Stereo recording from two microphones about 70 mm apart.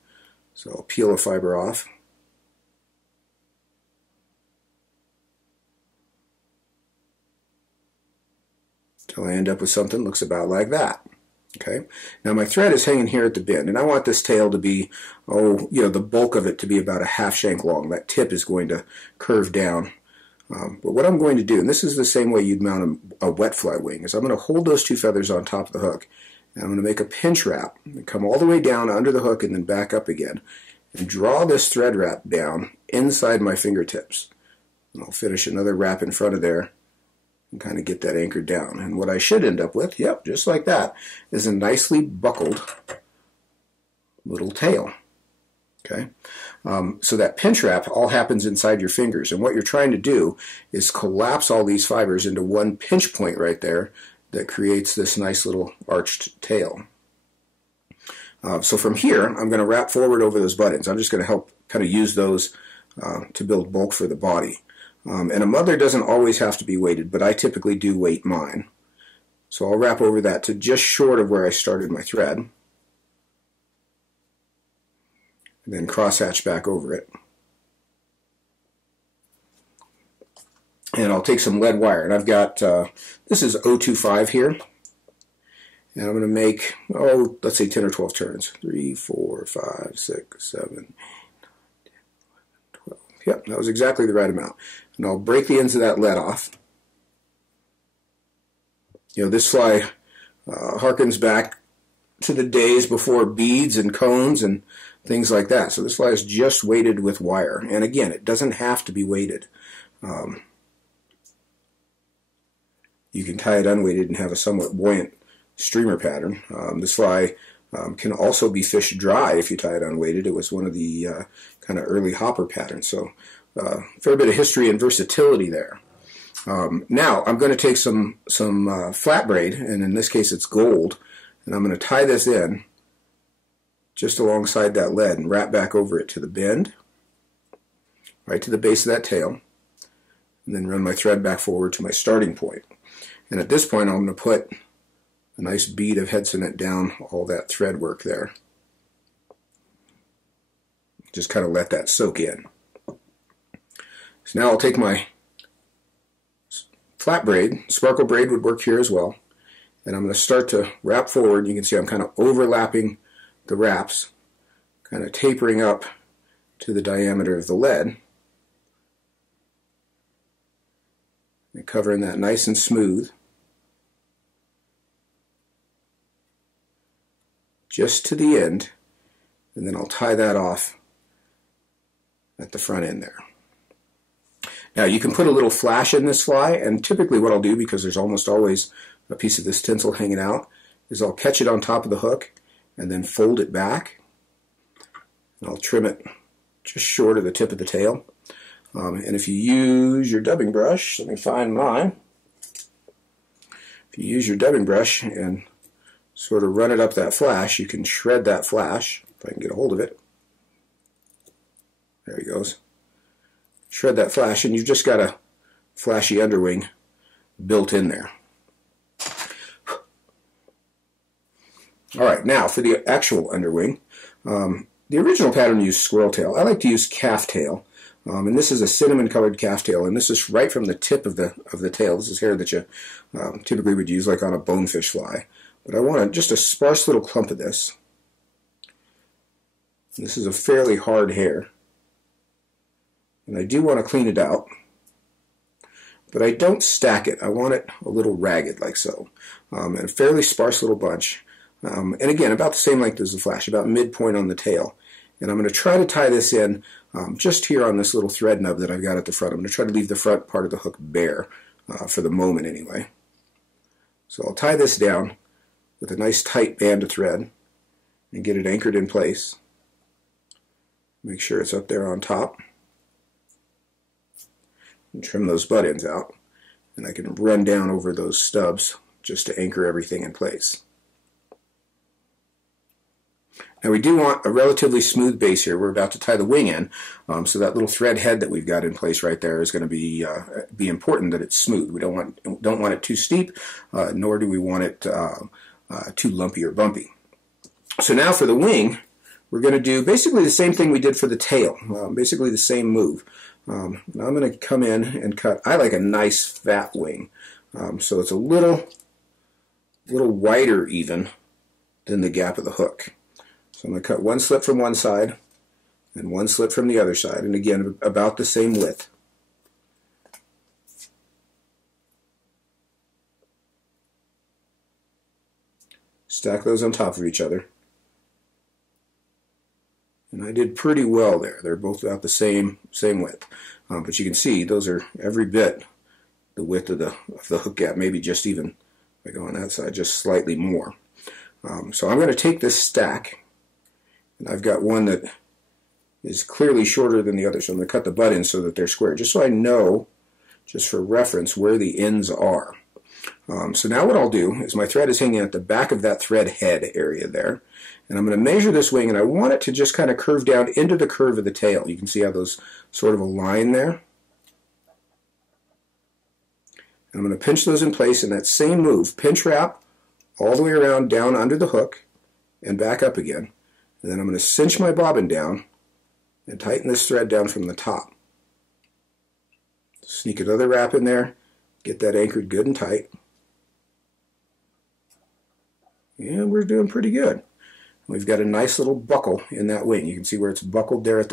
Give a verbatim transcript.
So I'll peel the fiber off. Till I end up with something that looks about like that. Okay. Now my thread is hanging here at the bend, and I want this tail to be, oh, you know, the bulk of it to be about a half shank long. That tip is going to curve down. Um, but what I'm going to do, and this is the same way you'd mount a, a wet fly wing, is I'm going to hold those two feathers on top of the hook, and I'm going to make a pinch wrap, and come all the way down under the hook and then back up again, and draw this thread wrap down inside my fingertips. And I'll finish another wrap in front of there, and kind of get that anchored down. And what I should end up with, yep, just like that, is a nicely buckled little tail. Okay, um, so that pinch wrap all happens inside your fingers, and what you're trying to do is collapse all these fibers into one pinch point right there that creates this nice little arched tail. Uh, so from here, I'm going to wrap forward over those buttons. I'm just going to help kind of use those uh, to build bulk for the body. Um, and a mother doesn't always have to be weighted, but I typically do weight mine. So I'll wrap over that to just short of where I started my thread. And then crosshatch back over it. And I'll take some lead wire. And I've got, uh, this is oh two five here. And I'm going to make, oh, let's say ten or twelve turns. three, four, five, six, seven, eight, nine, ten, twelve. Yep, that was exactly the right amount. And I'll break the ends of that lead off. You know, this fly uh, harkens back to the days before beads and combs and things like that. So this fly is just weighted with wire. And again, it doesn't have to be weighted. Um, you can tie it unweighted and have a somewhat buoyant streamer pattern. Um, this fly um, can also be fished dry if you tie it unweighted. It was one of the uh, kind of early hopper patterns. So uh, fair bit of history and versatility there. Um, now I'm going to take some, some uh, flat braid, and in this case it's gold, and I'm going to tie this in just alongside that lead and wrap back over it to the bend, right to the base of that tail, and then run my thread back forward to my starting point. And at this point I'm going to put a nice bead of head cement down all that thread work there. Just kind of let that soak in. So now I'll take my flat braid, sparkle braid would work here as well, and I'm going to start to wrap forward. You can see I'm kind of overlapping the wraps, kind of tapering up to the diameter of the lead, and covering that nice and smooth, just to the end, and then I'll tie that off at the front end there. Now you can put a little flash in this fly, and typically what I'll do, because there's almost always a piece of this tinsel hanging out, is I'll catch it on top of the hook and then fold it back, and I'll trim it just short of the tip of the tail. Um, and if you use your dubbing brush, let me find mine. If you use your dubbing brush and sort of run it up that flash, you can shred that flash, if I can get a hold of it. There he goes. Shred that flash, and you've just got a flashy underwing built in there. Alright, now for the actual underwing. Um, the original pattern used squirrel tail. I like to use calf tail. Um, and this is a cinnamon colored calf tail, and this is right from the tip of the of the tail. This is hair that you um, typically would use like on a bonefish fly. But I want just a sparse little clump of this. This is a fairly hard hair. And I do want to clean it out. But I don't stack it. I want it a little ragged like so. Um, and a fairly sparse little bunch. Um, and again, about the same length as the flash, about midpoint on the tail. And I'm going to try to tie this in um, just here on this little thread nub that I've got at the front. I'm going to try to leave the front part of the hook bare, uh, for the moment anyway. So I'll tie this down with a nice tight band of thread and get it anchored in place. Make sure it's up there on top. And trim those butt ends out. And I can run down over those stubs just to anchor everything in place. Now we do want a relatively smooth base here. We're about to tie the wing in, um, so that little thread head that we've got in place right there is going to be uh, be important that it's smooth. We don't want don't want it too steep, uh, nor do we want it uh, uh, too lumpy or bumpy. So now for the wing, we're going to do basically the same thing we did for the tail, uh, basically the same move. Um, now I'm going to come in and cut. I like a nice fat wing, um, so it's a little little wider even than the gap of the hook. So I'm going to cut one slit from one side and one slit from the other side, and again about the same width. Stack those on top of each other. And I did pretty well there. They're both about the same same width. Um, but you can see those are every bit the width of the, of the hook gap, maybe just even, if I go on that side, just slightly more. Um, so I'm going to take this stack, and I've got one that is clearly shorter than the other, so I'm going to cut the butt in so that they're square, just so I know, just for reference, where the ends are. Um, so now what I'll do is my thread is hanging at the back of that thread head area there, and I'm going to measure this wing, and I want it to just kind of curve down into the curve of the tail. You can see how those sort of align there. And I'm going to pinch those in place in that same move, pinch wrap all the way around down under the hook and back up again. And then I'm going to cinch my bobbin down and tighten this thread down from the top. Sneak another wrap in there, get that anchored good and tight. And we're doing pretty good. We've got a nice little buckle in that wing. You can see where it's buckled there at the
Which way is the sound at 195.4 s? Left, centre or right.
Left.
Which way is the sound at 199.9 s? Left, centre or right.
Left.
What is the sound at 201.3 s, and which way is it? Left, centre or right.
Speech, centre.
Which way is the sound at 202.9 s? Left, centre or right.
Left.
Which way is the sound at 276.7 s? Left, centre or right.
Left.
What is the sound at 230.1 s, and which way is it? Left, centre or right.
Speech, left.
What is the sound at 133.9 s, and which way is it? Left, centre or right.
Speech, left.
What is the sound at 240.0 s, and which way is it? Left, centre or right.
Speech, left.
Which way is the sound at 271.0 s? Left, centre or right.
Left.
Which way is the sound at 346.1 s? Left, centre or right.
Left.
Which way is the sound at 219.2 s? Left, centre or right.
Left.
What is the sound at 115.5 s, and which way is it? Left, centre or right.
Speech, left.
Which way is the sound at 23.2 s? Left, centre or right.
Left.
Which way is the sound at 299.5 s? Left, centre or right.
Left.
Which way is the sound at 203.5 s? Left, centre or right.
Left.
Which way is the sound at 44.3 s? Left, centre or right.
Left.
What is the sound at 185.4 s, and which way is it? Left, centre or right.
Speech, left.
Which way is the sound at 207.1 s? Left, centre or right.
Left.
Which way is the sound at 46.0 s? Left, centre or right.
Left.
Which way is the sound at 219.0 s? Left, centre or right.
Centre.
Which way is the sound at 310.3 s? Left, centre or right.
Centre.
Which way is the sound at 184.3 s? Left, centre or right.
Left.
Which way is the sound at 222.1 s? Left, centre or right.
Left.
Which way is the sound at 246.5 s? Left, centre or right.
Left.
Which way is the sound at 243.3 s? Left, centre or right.
Left.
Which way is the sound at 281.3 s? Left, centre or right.
Left.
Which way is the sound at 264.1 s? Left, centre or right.
Left.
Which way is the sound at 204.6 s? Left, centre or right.
Left.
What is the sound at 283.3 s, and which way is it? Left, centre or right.
Speech, left.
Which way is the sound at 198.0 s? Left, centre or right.
Left.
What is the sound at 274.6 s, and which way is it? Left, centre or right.
Speech, left.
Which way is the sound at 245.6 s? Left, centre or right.
Left.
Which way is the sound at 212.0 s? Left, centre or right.
Left.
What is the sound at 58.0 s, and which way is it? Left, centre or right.
Speech, left.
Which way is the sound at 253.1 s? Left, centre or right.
Left.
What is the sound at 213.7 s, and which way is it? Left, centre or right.
Speech, left.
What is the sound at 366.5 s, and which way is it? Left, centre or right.
Speech, left.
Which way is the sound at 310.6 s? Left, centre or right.
Left.